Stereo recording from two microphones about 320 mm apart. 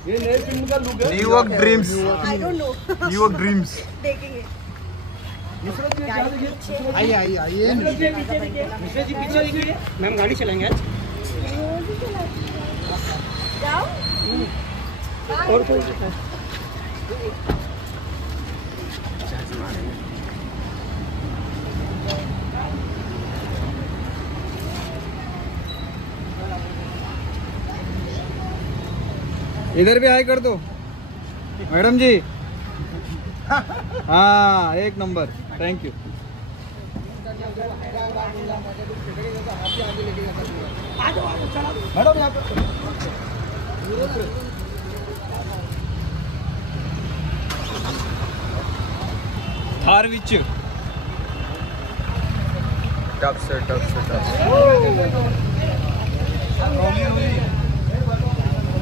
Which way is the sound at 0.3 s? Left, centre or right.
Right.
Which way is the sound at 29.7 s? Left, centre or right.
Left.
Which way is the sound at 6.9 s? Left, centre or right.
Centre.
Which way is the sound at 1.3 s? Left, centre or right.
Centre.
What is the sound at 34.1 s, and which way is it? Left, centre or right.
Speech, left.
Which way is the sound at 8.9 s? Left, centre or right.
Right.